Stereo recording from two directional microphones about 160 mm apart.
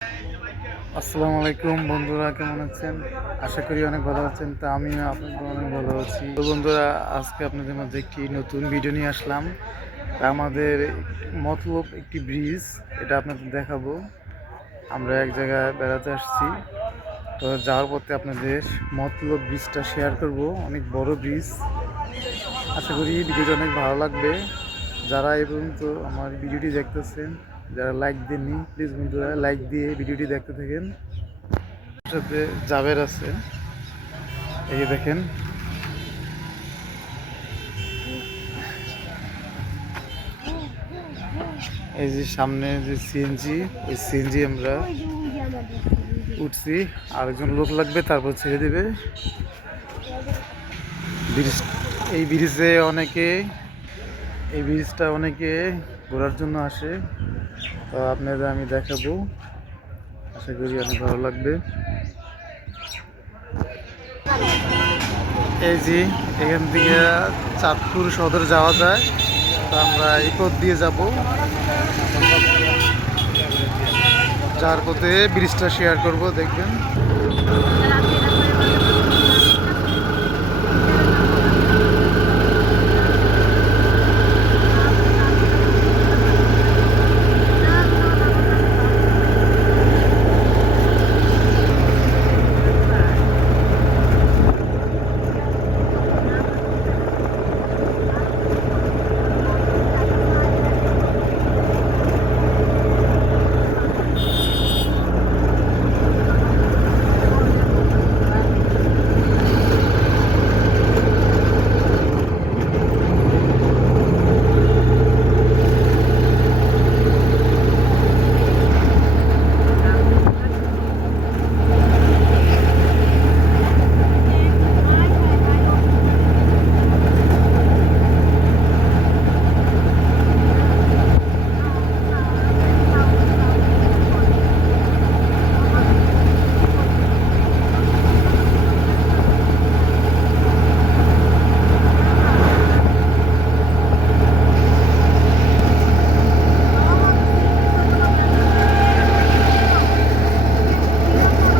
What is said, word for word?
আসসালামু আলাইকুম বন্ধুরা, কেমন আছেন? আশা করি অনেক ভালো আছেন। তা আমিও আপনাদের অনেক ভালো আছি। তো বন্ধুরা, আজকে আপনাদের মধ্যে একটি নতুন ভিডিও নিয়ে আসলাম। তা আমাদের মতলব একটি ব্রিজ, এটা আপনাদের দেখাবো। আমরা এক জায়গায় বেড়াতে আসছি, তো যাওয়ার পথে আপনাদের মতলব ব্রিজটা শেয়ার করব। অনেক বড় ব্রিজ, আশা করি ভিডিওটা অনেক ভালো লাগবে। যারা এই পর্যন্ত আমার ভিডিওটি দেখতেছেন, যারা লাইক দেননি, প্লিজ বন্ধুরা লাইক দিয়ে ভিডিওটি দেখতে থাকেন। সাথে জাবের আছে, এই যে দেখেন এই যে সামনে যে সিএনজি, ওই সিএনজি আমরা উঠছি। আরেকজন লোক লাগবে, তারপর ছেড়ে দেবে। ব্রিজ, এই ব্রিজে অনেকে এই ব্রিজটা অনেকে ঘোরার জন্য আসে, তো আপনাদের আমি দেখাবো। আশা করি অনেক ভালো লাগবে। এই যে এখান থেকে চাঁদপুর সদর যাওয়া যায়, তো আমরা এই পথ দিয়ে যাব। যার পথে ব্রিজটা শেয়ার করব, দেখবেন।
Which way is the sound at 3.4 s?
15° left (ahead or behind).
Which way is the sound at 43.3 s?
5° left (ahead or behind).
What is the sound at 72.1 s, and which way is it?
Vehicle, 80° left.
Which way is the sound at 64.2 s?
40° right (ahead or behind).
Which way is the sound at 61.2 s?
10° left (ahead or behind).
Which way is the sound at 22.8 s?
15° left (ahead or behind).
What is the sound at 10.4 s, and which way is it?
Speech, 10° left (ahead or behind).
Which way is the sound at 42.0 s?
5° left (ahead or behind).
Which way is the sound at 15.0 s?
10° left (ahead or behind).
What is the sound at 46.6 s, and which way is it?
Speech, 10° left (ahead or behind).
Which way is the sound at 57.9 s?
20° left (ahead or behind).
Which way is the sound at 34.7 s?
10° left (ahead or behind).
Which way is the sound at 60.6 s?
20° left (ahead or behind).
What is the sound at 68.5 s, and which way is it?
Speech, 5° left (ahead or behind).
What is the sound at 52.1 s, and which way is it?
Speech, 5° left (ahead or behind).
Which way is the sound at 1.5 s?
10° left (ahead or behind).